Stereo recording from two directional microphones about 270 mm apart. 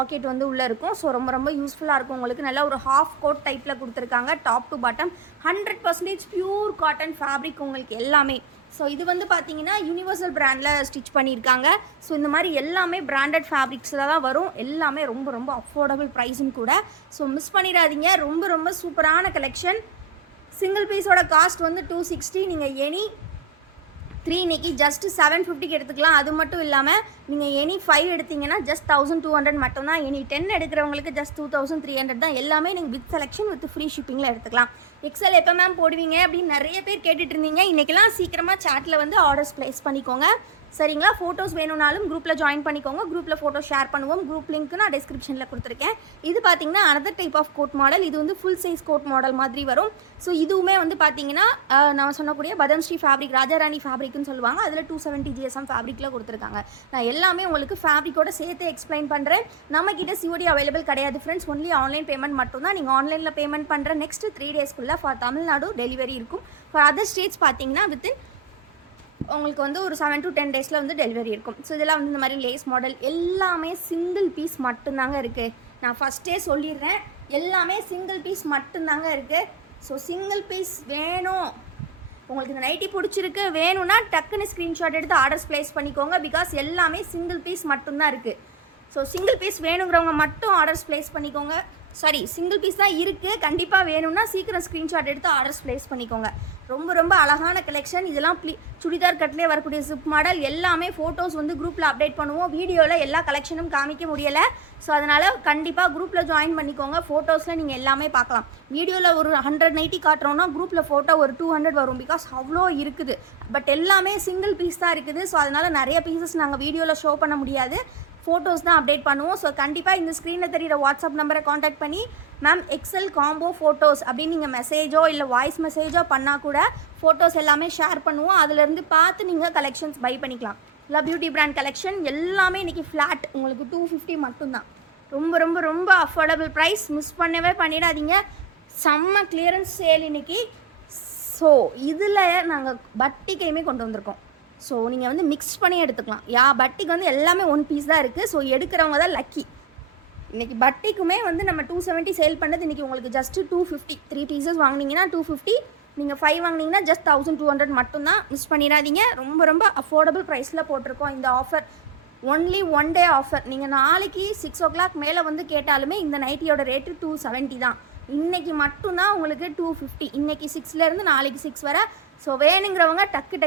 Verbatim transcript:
Packet வந்து உள்ளே இருக்கும். ஸோ ரொம்ப ரொம்ப யூஸ்ஃபுல்லாக இருக்கும் உங்களுக்கு. நல்லா ஒரு ஹாஃப் கோட் டைப்பில் கொடுத்துருக்காங்க. Top to bottom hundred percentage pure cotton fabric உங்களுக்கு எல்லாமே. ஸோ இது வந்து பார்த்தீங்கன்னா யூனிவர்சல் பிராண்டில் ஸ்டிச் பண்ணியிருக்காங்க. ஸோ இந்த மாதிரி எல்லாமே பிராண்டட் ஃபேப்ரிக்ஸில் தான் வரும். எல்லாமே ரொம்ப ரொம்ப அஃபோர்டபுள் ப்ரைஸும் கூட. ஸோ மிஸ் பண்ணிடாதீங்க. ரொம்ப ரொம்ப சூப்பரான கலெக்ஷன். சிங்கிள் பீஸோட காஸ்ட் வந்து டூ சிக்ஸ்டி. நீங்கள் எனி த்ரீ இன்னைக்கு ஜஸ்ட் செவன் ஃபிஃப்டிக்கு எடுத்துக்கலாம். அது மட்டும் இல்லாமல் நீங்கள் எனி ஃபைவ் எடுத்தீங்கன்னா ஜஸ்ட் தௌசண்ட் டூ ஹண்ட்ரட் மட்டும் தான். Any ten எடுக்கிறவங்களுக்கு just two thousand three hundred தான். எல்லாமே நீங்கள் வித் செலெக்ஷன் வித் ஃப்ரீ ஷிப்பிங்கில் எடுத்துக்கலாம். எக்ஸல் எப்போ மேம் போடுவீங்க அப்படின்னு நிறைய பேர் கேட்டுட்டு இருந்தீங்க. இன்றைக்கெல்லாம் சீக்கிரமாக சாட்டில் வந்து ஆர்டர்ஸ் ப்ளேஸ் பண்ணிக்கோங்க சரிங்களா. ஃபோட்டோஸ் வேணும்னாலும் குரூப்பில் ஜாயின் பண்ணிக்கோங்க. குரூப்பில் ஃபோட்டோ ஷேர் பண்ணுவோம். குரூப் லிங்க் நான் டிஸ்கிரிப்ஷனில் கொடுத்துருக்கேன். இது பார்த்தீங்கன்னா another type of code model. இது வந்து ஃபுல் சைஸ் கோட் மாடல் மாதிரி வரும். ஸோ இதுவுமே வந்து பார்த்தீங்கன்னா நான் சொன்னக்கூடிய பதம்ஸ்ரீ ஃபேப்ரிக், ராஜாராணி ஃபேப்ரிக்னு சொல்லுவாங்க. அதில் டூ செவன்ட்டி ஜிஎஸ்எம் ஃபேப்ரிக்கில் கொடுத்துருக்காங்க. நான் எல்லாமே உங்களுக்கு ஃபேப்ரிக்கோட சேர்த்து எக்ஸ்பிளைன் பண்ணுறேன். நம்மக்கிட்ட சிஓடி அவைலபிள் கிடையாது ஃப்ரெண்ட்ஸ். ஒன்லி ஆன்லைன் பேமெண்ட் மட்டும் தான். நீங்கள் ஆன்லைனில் பேமெண்ட் பண்ணுற நெக்ஸ்ட் த்ரீ டேஸ்க்குள்ளே ஃபார் தமிழ்நாடு டெலிவரி இருக்கும். ஃபார் அதர் ஸ்டேட்ஸ் பார்த்தீங்கன்னா வித்தின் உங்களுக்கு வந்து ஒரு செவன் டு டென் டேஸில் வந்து டெலிவரி இருக்கும். ஸோ இதெல்லாம் வந்து இந்த மாதிரி லேஸ் மாடல் எல்லாமே சிங்கிள் பீஸ் மட்டும்தாங்க இருக்குது. நான் ஃபஸ்ட்டே சொல்லிடுறேன், எல்லாமே சிங்கிள் பீஸ் மட்டும்தாங்க இருக்குது. ஸோ சிங்கிள் பீஸ் வேணும், உங்களுக்கு இந்த நைட்டி பிடிச்சிருக்கு வேணும்னா டக்குன்னு ஸ்க்ரீன்ஷாட் எடுத்து ஆர்டர்ஸ் ப்ளேஸ் பண்ணிக்கோங்க. பிகாஸ் எல்லாமே சிங்கிள் பீஸ் மட்டும்தான் இருக்குது. ஸோ சிங்கிள் பீஸ் வேணுங்கிறவங்க மட்டும் ஆர்டர்ஸ் ப்ளேஸ் பண்ணிக்கோங்க. சாரி, சிங்கிள் பீஸ் தான் இருக்குது. கண்டிப்பாக வேணும்னா சீக்கிரம் ஸ்க்ரீன்ஷாட் எடுத்து ஆர்டர்ஸ் ப்ளேஸ் பண்ணிக்கோங்க. ரொம்ப ரொம்ப அழகான கலெக்ஷன். இதெல்லாம் ப்ளீ சுடிதார் கட்லேயே வரக்கூடிய ஜிப் மாடல். எல்லாமே ஃபோட்டோஸ் வந்து குரூப்பில் அப்டேட் பண்ணுவோம். வீடியோவில் எல்லா கலெக்ஷனும் காமிக்க முடியலை. ஸோ அதனால் கண்டிப்பாக குரூப்பில் ஜாயின் பண்ணிக்கோங்க. ஃபோட்டோஸில் நீங்கள் எல்லாமே பார்க்கலாம். வீடியோவில் ஒரு ஹண்ட்ரட் நைட்டி காட்டுறோன்னா குரூப்பில் ஃபோட்டோ ஒரு டூ ஹண்ட்ரட் வரும். பிகாஸ் அவ்வளோ இருக்குது. பட் எல்லாமே சிங்கிள் பீஸ் தான் இருக்குது. ஸோ அதனால் நிறைய பீசஸ் நாங்கள் வீடியோவில் ஷோ பண்ண முடியாது. ஃபோட்டோஸ் தான் அப்டேட் பண்ணுவோம். ஸோ கண்டிப்பாக இந்த ஸ்க்ரீனில் தெரிகிற வாட்ஸ்அப் நம்பரை காண்டாக்ட் பண்ணி மேம் எக்ஸல் காம்போ ஃபோட்டோஸ் அப்படின்னு நீங்கள் மெசேஜோ இல்லை வாய்ஸ் மெசேஜோ பண்ணால் கூட ஃபோட்டோஸ் எல்லாமே ஷேர் பண்ணுவோம். அதிலேருந்து பார்த்து நீங்கள் கலெக்ஷன்ஸ் பை பண்ணிக்கலாம். இல்லை பியூட்டி பிராண்ட் கலெக்ஷன் எல்லாமே இன்றைக்கி ஃப்ளாட் உங்களுக்கு டூ ஃபிஃப்டி மட்டும்தான். ரொம்ப ரொம்ப ரொம்ப அஃபோர்டபுள் ப்ரைஸ். மிஸ் பண்ணவே பண்ணிடாதீங்க. செம்ம கிளியரன்ஸ் சேல் இன்றைக்கி. ஸோ இதில் நாங்கள் பட்டிக்கையுமே கொண்டு வந்திருக்கோம். ஸோ நீங்கள் வந்து மிக்ஸ் பண்ணி எடுத்துக்கலாம். யா பட்டிக்கு வந்து எல்லாமே ஒன் பீஸ் தான் இருக்குது. ஸோ எடுக்கிறவங்க தான் லக்கி. இன்றைக்கி பட்டிக்குமே வந்து நம்ம டூ செவன்ட்டி சேல் பண்ணது இன்றைக்கி உங்களுக்கு just two fifty. Three pieces வாங்கினீங்கன்னா டூ ஃபிஃப்டி. நீங்கள் ஃபைவ் வாங்கினீங்கன்னா ஜஸ்ட் தௌசண்ட் டூ ஹண்ட்ரட் மட்டும்தான். மிஸ் பண்ணிடாதீங்க. ரொம்ப ரொம்ப அஃபோர்டபுள் ப்ரைஸில் போட்டிருக்கோம் இந்த offer. Only one day offer. நீங்கள் நாளைக்கு சிக்ஸ் ஓ கிளாக் மேலே வந்து கேட்டாலுமே இந்த நைட்டியோட ரேட்டு டூ செவன்ட்டி தான். இன்றைக்கி மட்டும்தான் உங்களுக்கு டூ ஃபிஃப்டி. இன்றைக்கி சிக்ஸ்லேருந்து நாளைக்கு சிக்ஸ் வரை. ஸோ வேணுங்கிறவங்க டக்கு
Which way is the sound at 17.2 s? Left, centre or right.
Centre.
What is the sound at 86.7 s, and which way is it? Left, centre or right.
A woman's voice, centre.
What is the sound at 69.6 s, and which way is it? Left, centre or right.
A woman's voice, centre.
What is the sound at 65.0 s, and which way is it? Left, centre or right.
A woman's voice, centre.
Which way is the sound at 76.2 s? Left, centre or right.
Right.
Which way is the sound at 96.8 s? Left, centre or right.
Centre.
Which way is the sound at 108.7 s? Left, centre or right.
Centre.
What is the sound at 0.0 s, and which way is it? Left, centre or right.
A woman's voice, centre.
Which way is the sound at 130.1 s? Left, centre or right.
Centre.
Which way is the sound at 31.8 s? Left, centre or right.
Centre.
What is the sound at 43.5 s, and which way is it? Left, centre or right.
A woman's voice, centre.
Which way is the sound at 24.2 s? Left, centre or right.
Centre.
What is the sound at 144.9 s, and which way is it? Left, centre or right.
A woman's voice, centre.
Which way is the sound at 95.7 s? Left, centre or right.
Centre.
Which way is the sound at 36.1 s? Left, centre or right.
Right.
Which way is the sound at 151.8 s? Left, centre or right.
Centre.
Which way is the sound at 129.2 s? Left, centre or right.
Centre.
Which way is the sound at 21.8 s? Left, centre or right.
Centre.